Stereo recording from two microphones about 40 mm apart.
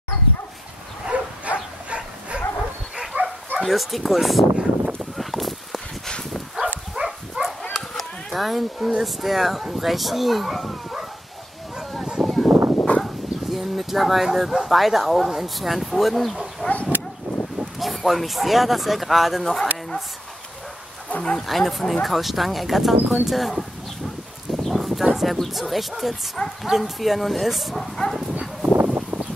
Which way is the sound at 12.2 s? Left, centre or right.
Centre.